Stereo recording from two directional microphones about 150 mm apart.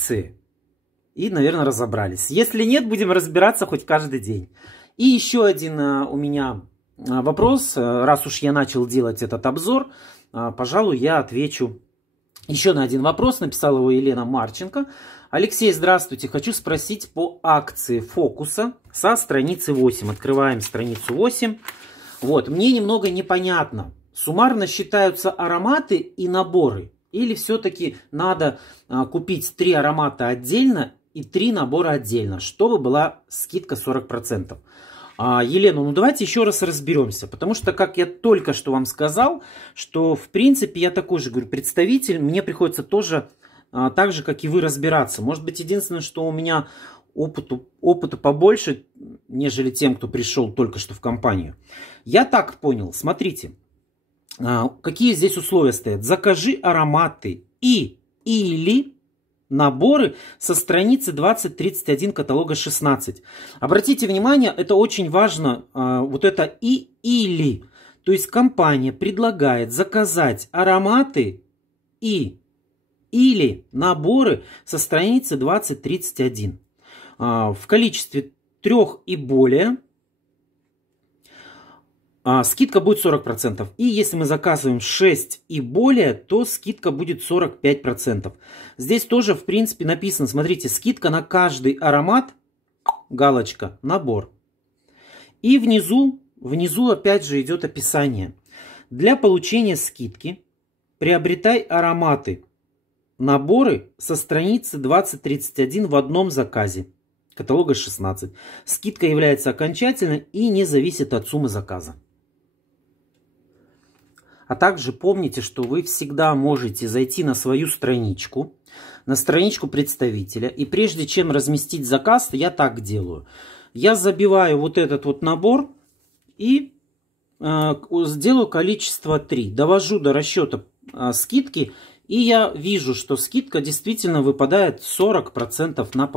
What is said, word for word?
И, наверное, разобрались. Если нет, будем разбираться хоть каждый день. И еще один у меня вопрос. Раз уж я начал делать этот обзор, пожалуй, я отвечу еще на один вопрос. Написала его Елена Марченко. Алексей, здравствуйте. Хочу спросить по акции фокуса со страницы восемь. Открываем страницу восемь. Вот, мне немного непонятно. Суммарно считаются ароматы и наборы? Или все-таки надо а, купить три аромата отдельно и три набора отдельно, чтобы была скидка сорок процентов? А, Елена, ну давайте еще раз разберемся. Потому что, как я только что вам сказал, что в принципе я такой же, говорю, представитель. Мне приходится тоже а, так же, как и вы, разбираться. Может быть, единственное, что у меня опыту, опыта побольше, нежели тем, кто пришел только что в компанию. Я так понял, смотрите. Какие здесь условия стоят? Закажи ароматы и или наборы со страницы двадцать тридцать один каталога шестнадцать. Обратите внимание, это очень важно, вот это и или. То есть компания предлагает заказать ароматы и или наборы со страницы двадцать тридцать один в количестве трех и более. А, скидка будет сорок процентов. И если мы заказываем шесть и более, то скидка будет сорок пять процентов. Здесь тоже, в принципе, написано, смотрите, скидка на каждый аромат, галочка, набор. И внизу, внизу опять же идет описание. Для получения скидки приобретай ароматы, наборы со страницы двадцать тридцать один в одном заказе. Каталога шестнадцать. Скидка является окончательной и не зависит от суммы заказа. А также помните, что вы всегда можете зайти на свою страничку, на страничку представителя. И прежде чем разместить заказ, я так делаю. Я забиваю вот этот вот набор и э, сделаю количество три. Довожу до расчета э, скидки. И я вижу, что скидка действительно выпадает сорок процентов на покупку.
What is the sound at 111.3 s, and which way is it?
Speech, 25° left (ahead or behind).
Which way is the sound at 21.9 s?
25° left (ahead or behind).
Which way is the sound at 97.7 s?
30° left (ahead or behind).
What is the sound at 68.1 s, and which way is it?
A woman's voice, 40° left (ahead or behind).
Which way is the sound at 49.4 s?
35° left (ahead or behind).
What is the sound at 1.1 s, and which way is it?
Speech, 20° left (ahead or behind).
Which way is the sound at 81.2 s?
45° left (ahead or behind).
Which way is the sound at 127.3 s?
45° left (ahead or behind).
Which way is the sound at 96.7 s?
25° left (ahead or behind).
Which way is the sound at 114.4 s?
20° left (ahead or behind).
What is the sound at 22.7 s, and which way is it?
Speech, 25° left (ahead or behind).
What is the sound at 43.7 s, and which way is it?
Speech, 35° left (ahead or behind).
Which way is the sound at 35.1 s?
30° left (ahead or behind).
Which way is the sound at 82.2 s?
35° left (ahead or behind).